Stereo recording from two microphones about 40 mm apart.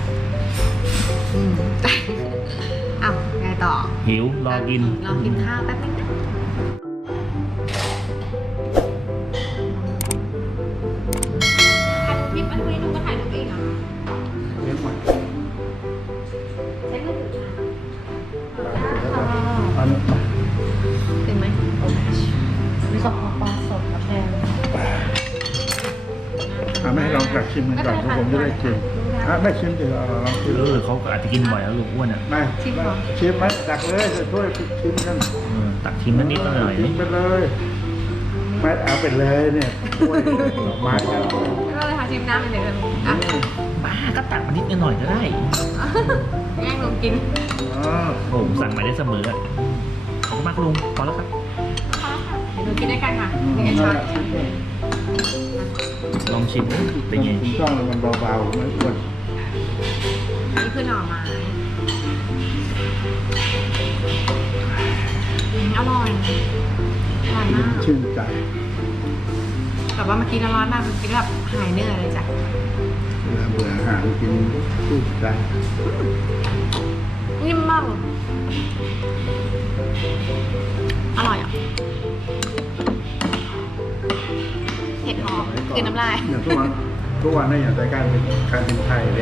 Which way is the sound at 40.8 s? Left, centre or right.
Left.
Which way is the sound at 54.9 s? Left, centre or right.
Centre.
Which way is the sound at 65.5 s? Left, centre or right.
Centre.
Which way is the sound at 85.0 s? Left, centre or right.
Centre.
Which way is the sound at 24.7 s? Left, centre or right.
Centre.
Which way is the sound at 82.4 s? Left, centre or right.
Centre.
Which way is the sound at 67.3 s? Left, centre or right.
Centre.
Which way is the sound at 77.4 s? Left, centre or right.
Centre.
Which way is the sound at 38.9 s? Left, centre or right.
Centre.